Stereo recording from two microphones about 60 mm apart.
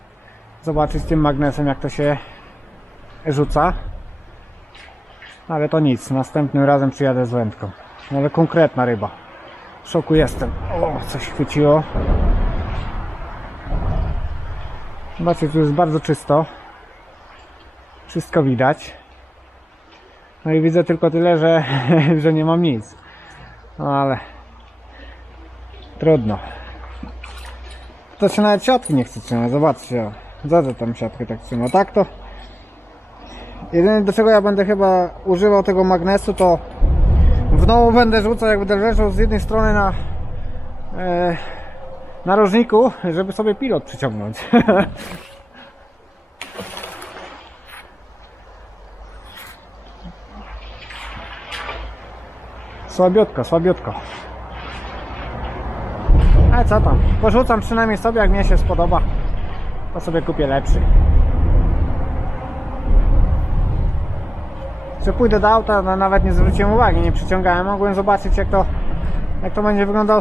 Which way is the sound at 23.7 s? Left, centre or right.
Left.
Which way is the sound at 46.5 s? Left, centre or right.
Left.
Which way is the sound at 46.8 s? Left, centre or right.
Left.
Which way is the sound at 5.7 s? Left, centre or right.
Left.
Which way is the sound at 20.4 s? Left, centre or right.
Left.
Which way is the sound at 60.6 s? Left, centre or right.
Left.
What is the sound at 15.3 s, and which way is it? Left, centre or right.
Speech, left.